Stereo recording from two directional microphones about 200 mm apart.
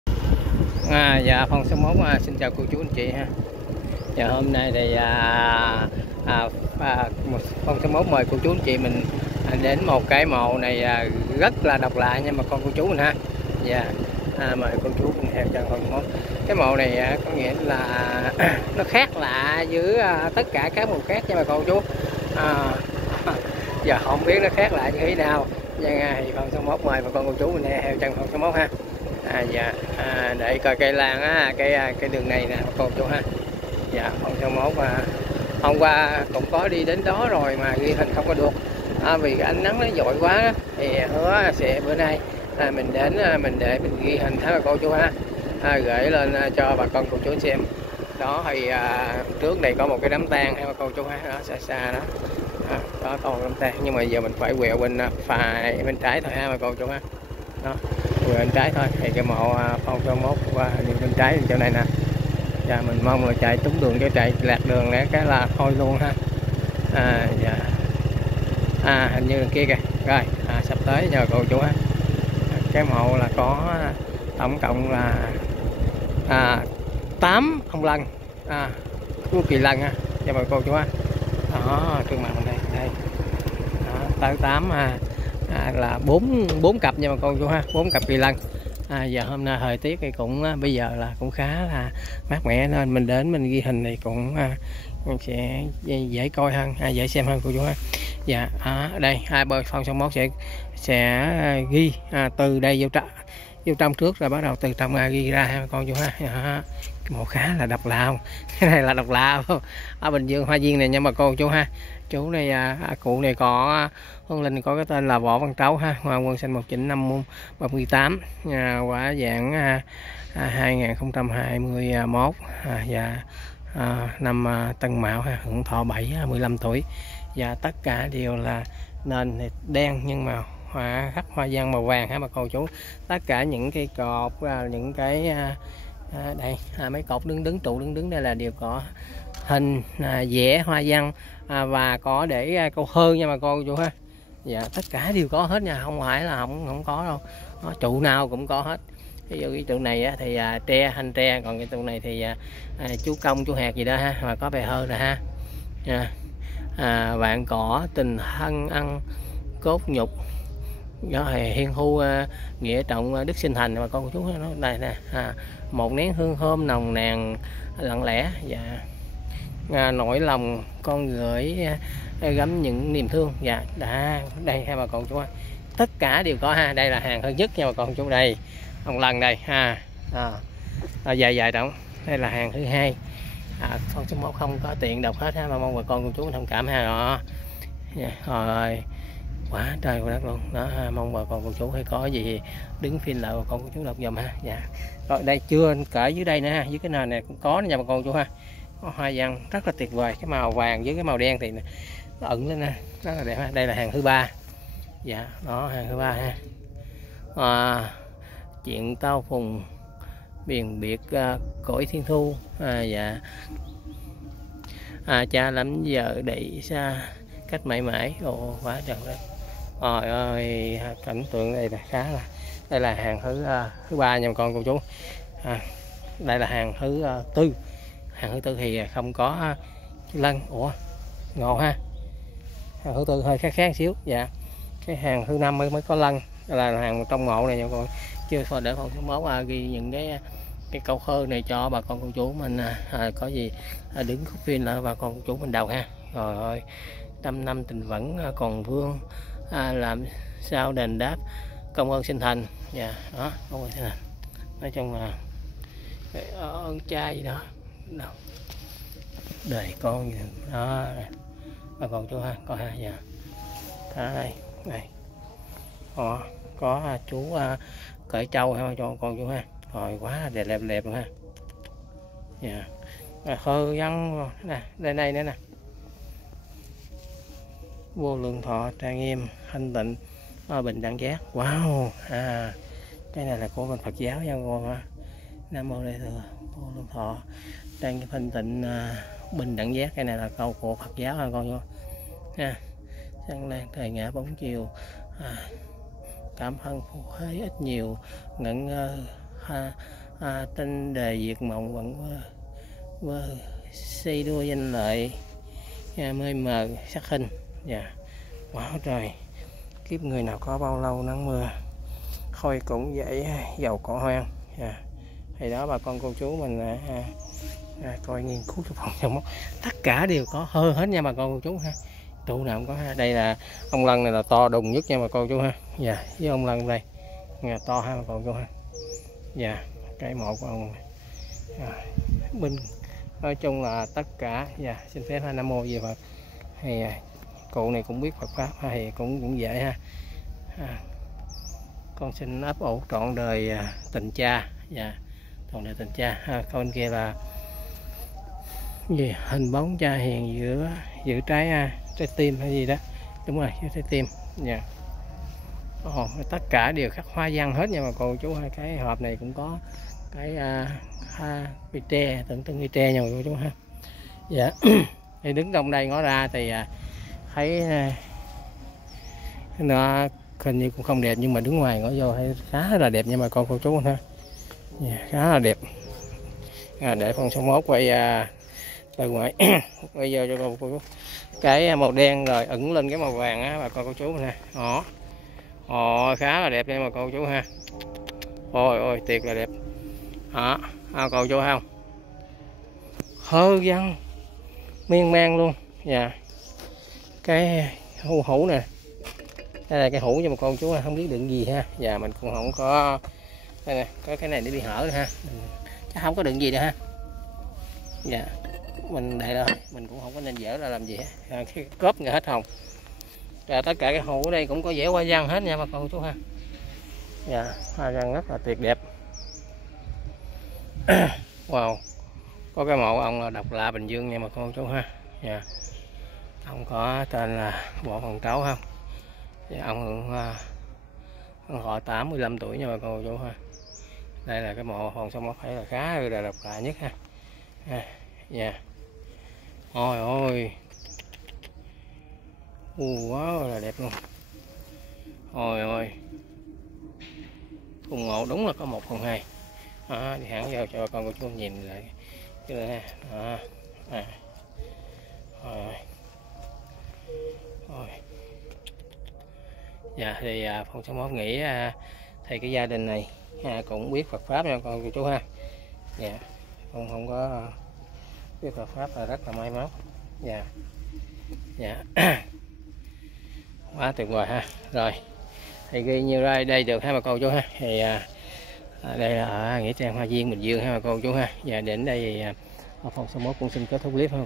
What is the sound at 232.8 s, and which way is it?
Speech, 15° left (ahead or behind).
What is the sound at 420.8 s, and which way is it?
Speech, centre (ahead or behind).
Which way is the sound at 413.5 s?
Centre (ahead or behind).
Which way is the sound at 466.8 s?
10° right (ahead or behind).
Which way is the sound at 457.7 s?
Centre (ahead or behind).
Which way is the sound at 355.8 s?
5° right (ahead or behind).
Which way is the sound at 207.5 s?
10° left (ahead or behind).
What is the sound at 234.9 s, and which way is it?
Speech, 10° right (ahead or behind).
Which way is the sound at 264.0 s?
10° right (ahead or behind).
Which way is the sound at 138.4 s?
15° left (ahead or behind).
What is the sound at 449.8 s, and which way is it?
Speech, 5° left (ahead or behind).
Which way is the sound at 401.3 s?
10° right (ahead or behind).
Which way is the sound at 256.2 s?
10° right (ahead or behind).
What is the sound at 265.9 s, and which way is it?
Speech, 5° right (ahead or behind).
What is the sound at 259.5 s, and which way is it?
Speech, centre (ahead or behind).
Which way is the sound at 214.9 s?
5° left (ahead or behind).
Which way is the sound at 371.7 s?
25° left (ahead or behind).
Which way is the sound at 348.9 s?
5° left (ahead or behind).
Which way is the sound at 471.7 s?
Centre (ahead or behind).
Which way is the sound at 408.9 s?
10° left (ahead or behind).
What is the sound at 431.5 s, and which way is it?
Speech, centre (ahead or behind).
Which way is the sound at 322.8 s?
Centre (ahead or behind).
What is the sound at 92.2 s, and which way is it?
Speech, centre (ahead or behind).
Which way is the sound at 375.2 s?
5° right (ahead or behind).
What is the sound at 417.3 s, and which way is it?
Speech, centre (ahead or behind).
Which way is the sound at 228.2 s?
10° left (ahead or behind).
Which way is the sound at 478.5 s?
Centre (ahead or behind).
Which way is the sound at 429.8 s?
Centre (ahead or behind).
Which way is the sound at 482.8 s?
15° right (ahead or behind).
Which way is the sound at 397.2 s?
5° right (ahead or behind).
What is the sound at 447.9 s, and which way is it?
Speech, centre (ahead or behind).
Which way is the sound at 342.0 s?
5° right (ahead or behind).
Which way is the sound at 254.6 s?
5° right (ahead or behind).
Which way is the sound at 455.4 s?
5° left (ahead or behind).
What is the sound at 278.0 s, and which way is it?
Speech, 5° right (ahead or behind).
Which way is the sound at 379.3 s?
10° left (ahead or behind).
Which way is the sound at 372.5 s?
15° left (ahead or behind).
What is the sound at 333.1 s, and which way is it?
Speech, 10° right (ahead or behind).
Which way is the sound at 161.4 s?
5° left (ahead or behind).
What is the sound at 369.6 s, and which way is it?
Speech, 10° left (ahead or behind).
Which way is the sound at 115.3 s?
5° right (ahead or behind).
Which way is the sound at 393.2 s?
15° right (ahead or behind).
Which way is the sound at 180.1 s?
15° right (ahead or behind).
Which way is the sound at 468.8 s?
10° right (ahead or behind).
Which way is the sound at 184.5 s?
15° left (ahead or behind).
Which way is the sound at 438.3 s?
5° left (ahead or behind).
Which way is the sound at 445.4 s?
Centre (ahead or behind).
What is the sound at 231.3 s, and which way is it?
Speech, 10° left (ahead or behind).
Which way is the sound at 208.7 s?
10° left (ahead or behind).